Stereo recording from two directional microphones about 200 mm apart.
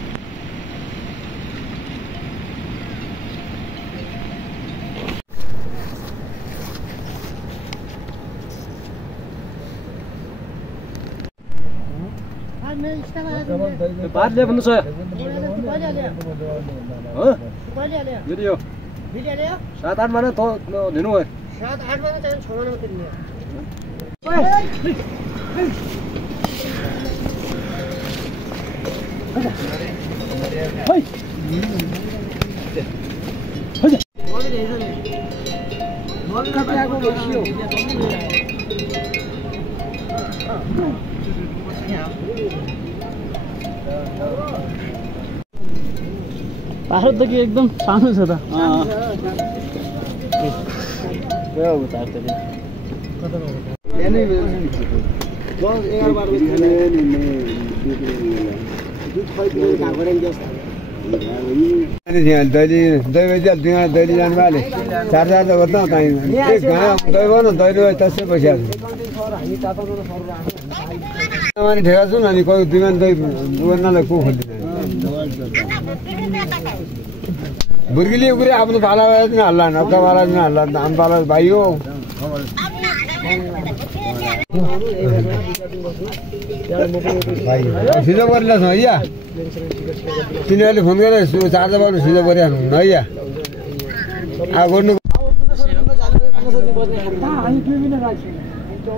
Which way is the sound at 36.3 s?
10° left (ahead or behind).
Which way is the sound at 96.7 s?
35° right (ahead or behind).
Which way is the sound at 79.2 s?
70° left (ahead or behind).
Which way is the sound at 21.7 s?
35° right (ahead or behind).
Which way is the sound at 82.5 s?
65° left (ahead or behind).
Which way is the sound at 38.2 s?
55° left (ahead or behind).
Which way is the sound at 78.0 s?
70° left (ahead or behind).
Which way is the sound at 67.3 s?
60° left (ahead or behind).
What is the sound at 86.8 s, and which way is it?
Speech, 25° right (ahead or behind).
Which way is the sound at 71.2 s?
65° left (ahead or behind).